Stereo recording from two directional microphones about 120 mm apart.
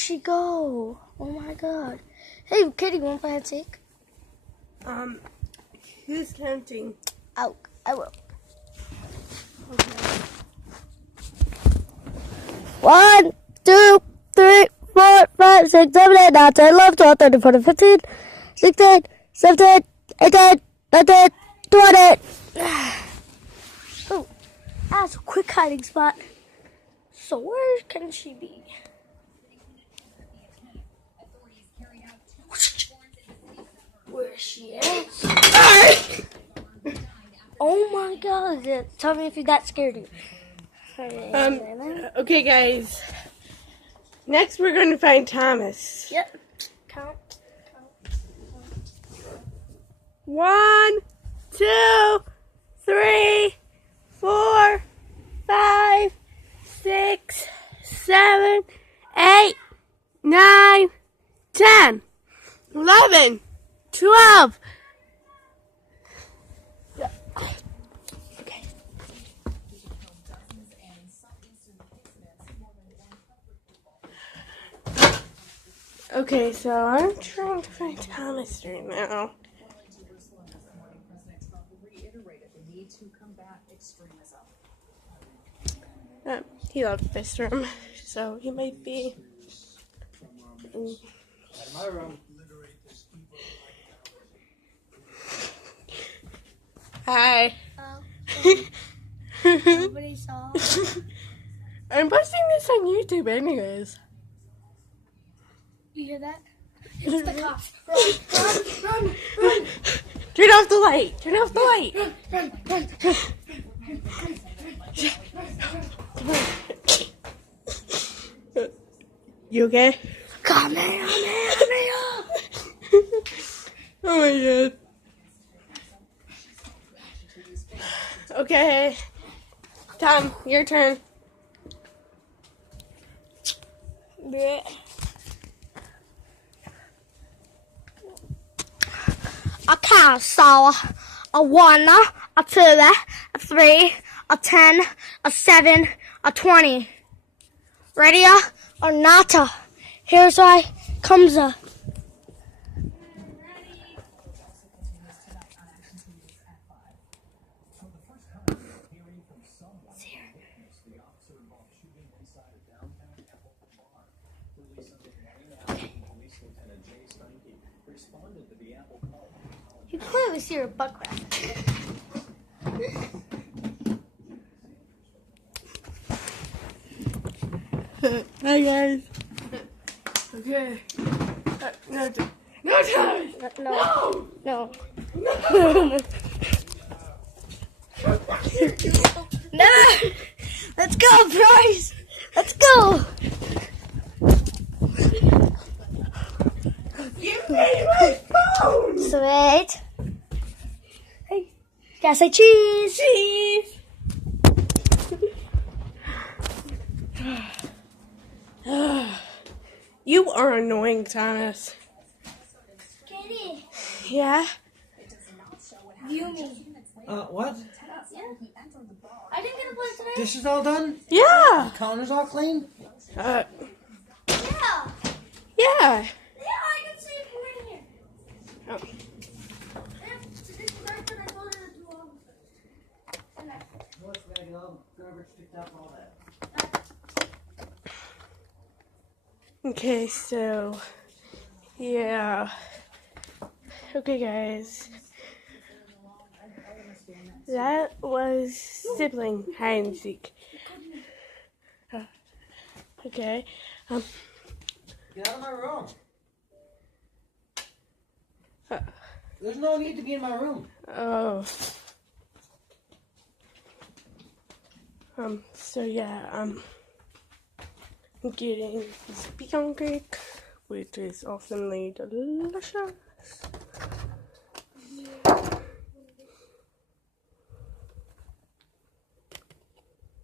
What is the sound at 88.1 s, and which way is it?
A woman's voice, 30° left (ahead or behind).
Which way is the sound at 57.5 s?
30° right (ahead or behind).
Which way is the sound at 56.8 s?
15° right (ahead or behind).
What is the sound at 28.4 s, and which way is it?
Speech, 30° left (ahead or behind).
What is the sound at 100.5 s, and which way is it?
Sneeze, 30° left (ahead or behind).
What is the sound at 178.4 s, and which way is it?
Speech, 55° right (ahead or behind).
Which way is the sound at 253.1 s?
30° left (ahead or behind).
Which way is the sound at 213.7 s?
25° left (ahead or behind).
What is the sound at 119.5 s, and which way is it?
Speech, 25° left (ahead or behind).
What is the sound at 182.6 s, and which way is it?
Speech, 80° right.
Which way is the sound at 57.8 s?
15° right (ahead or behind).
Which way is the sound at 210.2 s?
25° left (ahead or behind).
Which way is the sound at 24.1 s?
10° right (ahead or behind).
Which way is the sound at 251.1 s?
30° left (ahead or behind).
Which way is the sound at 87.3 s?
5° left (ahead or behind).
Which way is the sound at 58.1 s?
5° right (ahead or behind).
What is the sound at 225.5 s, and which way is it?
Speech, 35° left (ahead or behind).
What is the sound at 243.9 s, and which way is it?
Speech, 15° left (ahead or behind).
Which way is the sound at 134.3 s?
50° left (ahead or behind).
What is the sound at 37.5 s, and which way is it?
A woman's voice, 20° left (ahead or behind).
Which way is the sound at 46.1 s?
30° right (ahead or behind).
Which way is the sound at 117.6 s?
20° left (ahead or behind).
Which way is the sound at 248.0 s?
5° right (ahead or behind).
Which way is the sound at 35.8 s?
35° right (ahead or behind).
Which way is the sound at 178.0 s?
35° right (ahead or behind).